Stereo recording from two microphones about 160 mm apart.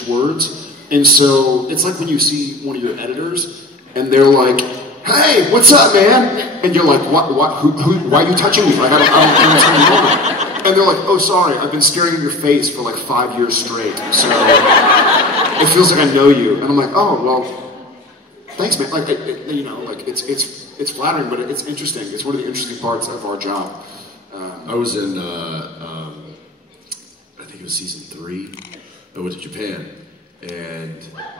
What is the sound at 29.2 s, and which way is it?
A man's voice, 65° right (ahead or behind).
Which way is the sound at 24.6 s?
65° right (ahead or behind).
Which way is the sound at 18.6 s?
65° right (ahead or behind).